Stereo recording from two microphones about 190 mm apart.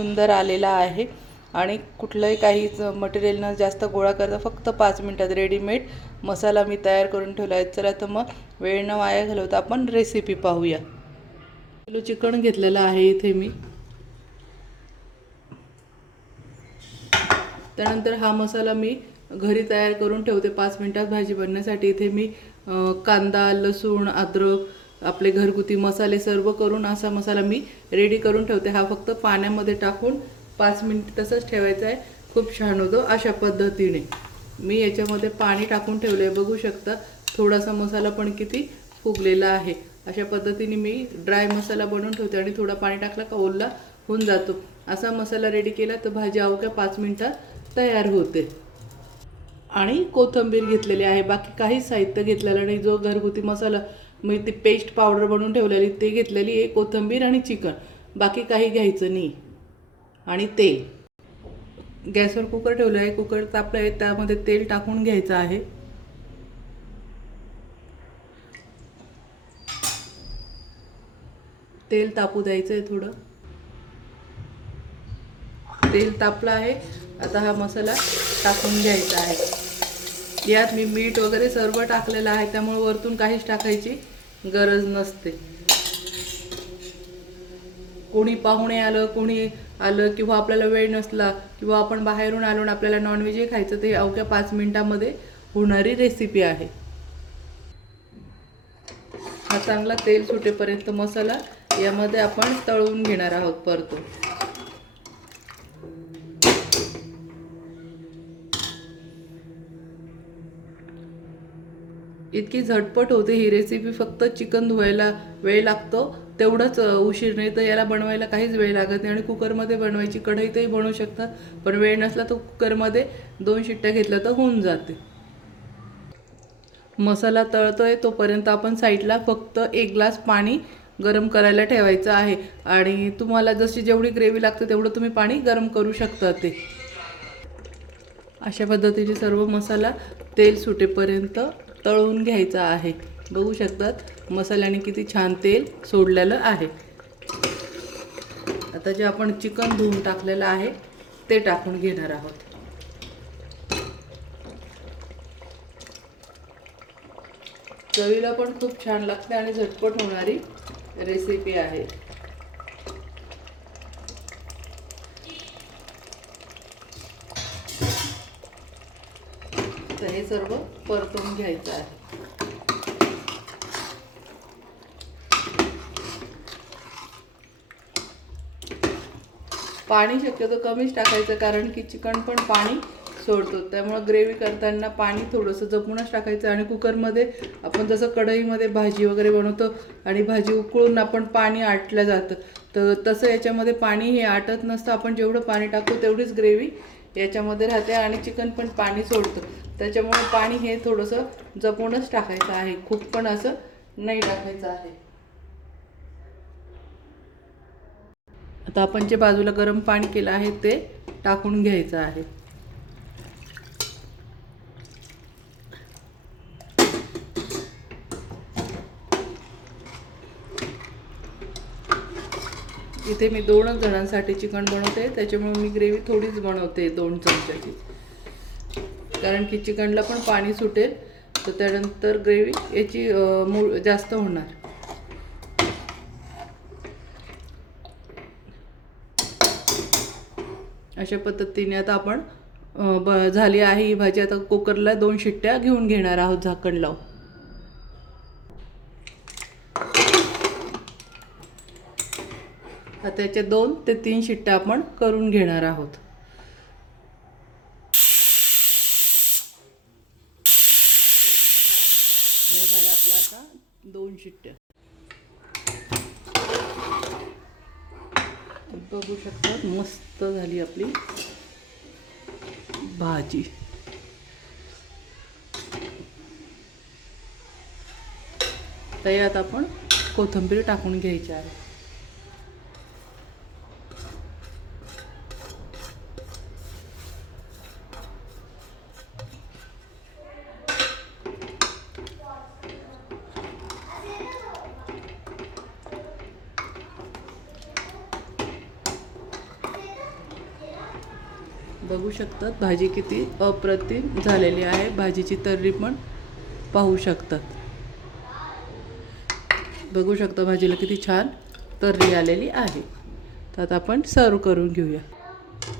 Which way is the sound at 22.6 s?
55° right (ahead or behind).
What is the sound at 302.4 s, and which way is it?
Speech, 55° right (ahead or behind).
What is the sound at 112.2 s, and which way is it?
A man's voice, 65° right (ahead or behind).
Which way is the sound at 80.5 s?
60° right (ahead or behind).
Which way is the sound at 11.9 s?
35° right (ahead or behind).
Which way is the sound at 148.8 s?
65° right (ahead or behind).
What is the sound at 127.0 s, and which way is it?
Speech, 65° right (ahead or behind).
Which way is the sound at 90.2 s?
65° right (ahead or behind).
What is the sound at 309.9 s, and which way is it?
A woman's voice, 65° right (ahead or behind).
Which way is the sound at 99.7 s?
60° right (ahead or behind).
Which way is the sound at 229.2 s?
60° right (ahead or behind).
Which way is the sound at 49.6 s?
40° right (ahead or behind).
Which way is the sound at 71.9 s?
45° right (ahead or behind).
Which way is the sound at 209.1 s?
55° right (ahead or behind).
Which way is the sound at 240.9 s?
60° right (ahead or behind).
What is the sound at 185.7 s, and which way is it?
Speech, 60° right (ahead or behind).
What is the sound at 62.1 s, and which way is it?
Speech, 50° right (ahead or behind).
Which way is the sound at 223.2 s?
60° right (ahead or behind).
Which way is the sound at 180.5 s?
45° right (ahead or behind).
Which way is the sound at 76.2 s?
65° right (ahead or behind).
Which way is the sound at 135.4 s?
60° right (ahead or behind).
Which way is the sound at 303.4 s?
65° right (ahead or behind).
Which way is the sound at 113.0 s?
60° right (ahead or behind).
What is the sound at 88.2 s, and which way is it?
Speech, 65° right (ahead or behind).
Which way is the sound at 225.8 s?
60° right (ahead or behind).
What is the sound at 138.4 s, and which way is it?
A woman's voice, 50° right (ahead or behind).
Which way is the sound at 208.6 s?
40° right (ahead or behind).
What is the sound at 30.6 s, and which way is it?
A woman's voice, 65° right (ahead or behind).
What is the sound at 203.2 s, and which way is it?
A woman's voice, 45° right (ahead or behind).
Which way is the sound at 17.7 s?
50° right (ahead or behind).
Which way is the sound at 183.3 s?
50° right (ahead or behind).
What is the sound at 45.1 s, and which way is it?
A woman's voice, 50° right (ahead or behind).